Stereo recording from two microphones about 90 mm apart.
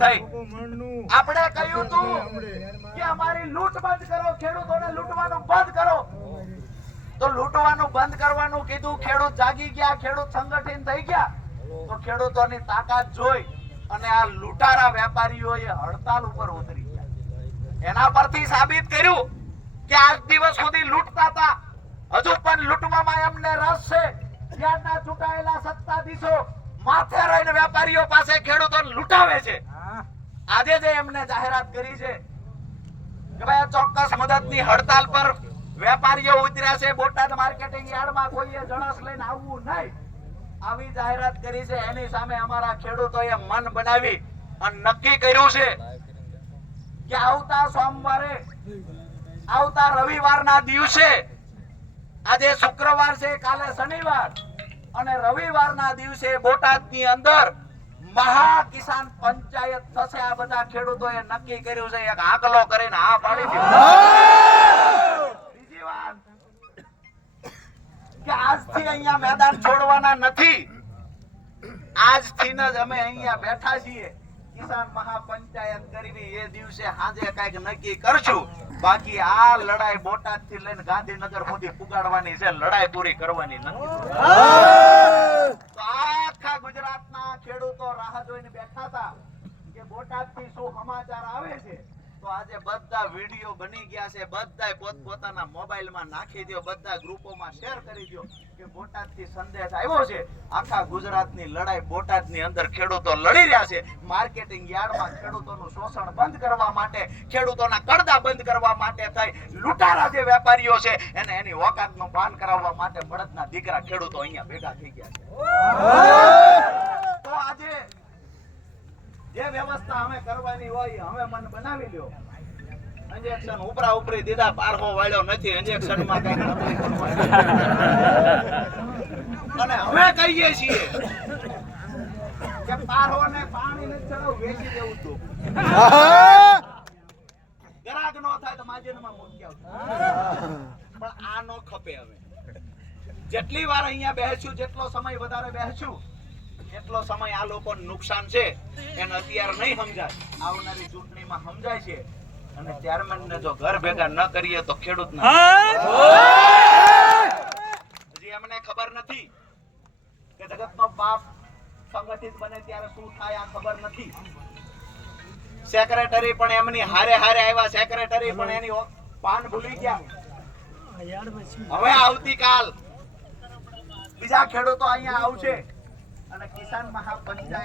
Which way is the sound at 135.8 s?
45° left (ahead or behind).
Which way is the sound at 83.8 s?
35° left (ahead or behind).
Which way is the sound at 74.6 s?
40° left (ahead or behind).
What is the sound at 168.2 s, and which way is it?
Speech, 5° left (ahead or behind).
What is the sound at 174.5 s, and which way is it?
A man's voice, 10° left (ahead or behind).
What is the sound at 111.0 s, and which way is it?
A man's voice, 15° left (ahead or behind).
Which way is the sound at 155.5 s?
20° left (ahead or behind).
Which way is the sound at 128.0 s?
15° left (ahead or behind).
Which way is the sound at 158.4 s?
10° left (ahead or behind).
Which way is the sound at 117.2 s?
25° left (ahead or behind).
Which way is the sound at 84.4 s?
25° left (ahead or behind).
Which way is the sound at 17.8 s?
10° left (ahead or behind).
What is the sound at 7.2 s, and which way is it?
Speech, 15° left (ahead or behind).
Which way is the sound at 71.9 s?
15° left (ahead or behind).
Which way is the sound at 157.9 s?
5° right (ahead or behind).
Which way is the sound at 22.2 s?
15° left (ahead or behind).